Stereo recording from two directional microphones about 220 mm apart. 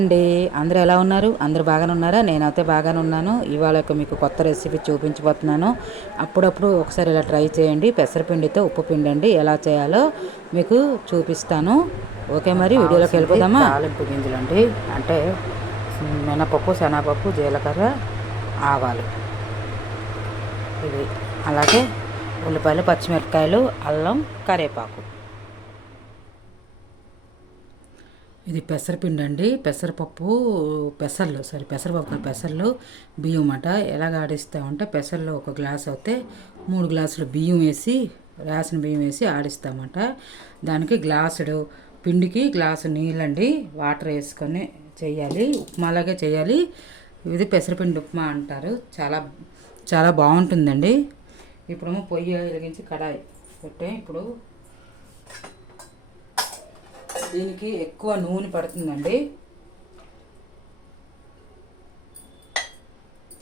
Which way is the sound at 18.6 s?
Centre (ahead or behind).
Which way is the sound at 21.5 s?
Centre (ahead or behind).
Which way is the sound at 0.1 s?
30° right (ahead or behind).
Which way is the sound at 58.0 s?
20° right (ahead or behind).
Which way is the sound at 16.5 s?
5° right (ahead or behind).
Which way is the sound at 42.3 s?
50° right (ahead or behind).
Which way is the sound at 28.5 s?
55° right (ahead or behind).